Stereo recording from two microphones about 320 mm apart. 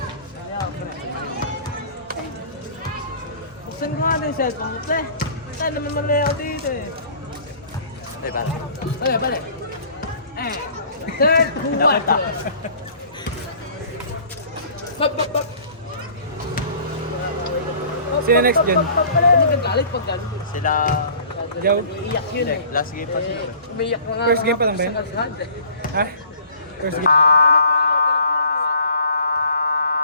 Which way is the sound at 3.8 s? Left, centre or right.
Left.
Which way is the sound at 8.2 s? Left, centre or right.
Left.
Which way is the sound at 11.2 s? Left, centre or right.
Left.